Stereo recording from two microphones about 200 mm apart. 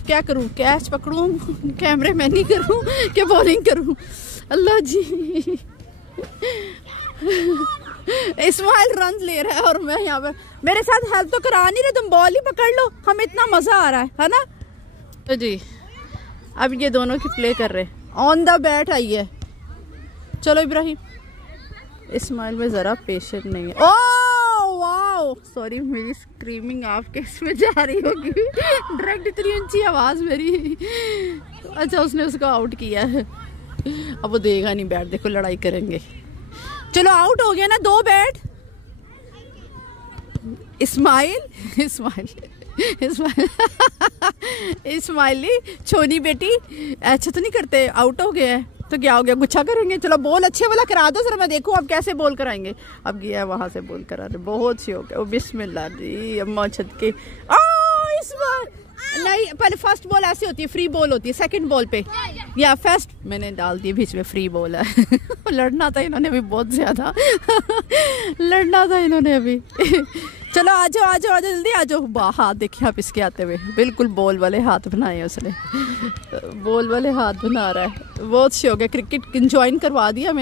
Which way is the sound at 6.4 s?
25° left (ahead or behind).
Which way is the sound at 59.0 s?
55° left (ahead or behind).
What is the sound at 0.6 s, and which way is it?
Speech, 20° left (ahead or behind).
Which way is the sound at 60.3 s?
40° left (ahead or behind).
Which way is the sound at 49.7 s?
10° left (ahead or behind).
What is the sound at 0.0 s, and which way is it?
Speech, 35° left (ahead or behind).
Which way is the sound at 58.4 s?
5° left (ahead or behind).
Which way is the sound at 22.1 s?
15° left (ahead or behind).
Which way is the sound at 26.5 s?
30° left (ahead or behind).